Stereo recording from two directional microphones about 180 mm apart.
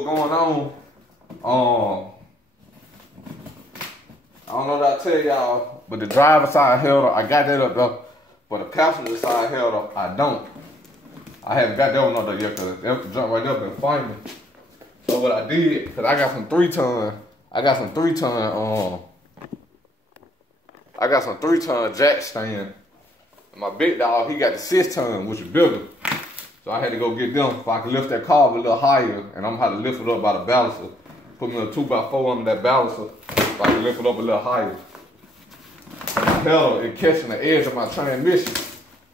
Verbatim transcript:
going on. Um, I don't know what I tell y'all, but the driver's side header, I got that up there, but the passenger side header, I don't. I haven't got that one up there yet because that jump right there been fighting. So what I did, because I got some three ton, I got some three ton, um, I got some three ton jack stand. My big dog, he got the six ton, which is bigger. So I had to go get them so I could lift that car a little higher, and I'm gonna have to lift it up by the balancer. Put me a two by four under that balancer so I can lift it up a little higher. My pedal is catching the edge of my transmission.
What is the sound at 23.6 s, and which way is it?
Speech, 10° left (ahead or behind).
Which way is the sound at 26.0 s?
5° right (ahead or behind).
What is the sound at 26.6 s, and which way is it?
Speech, 15° left (ahead or behind).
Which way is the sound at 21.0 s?
20° left (ahead or behind).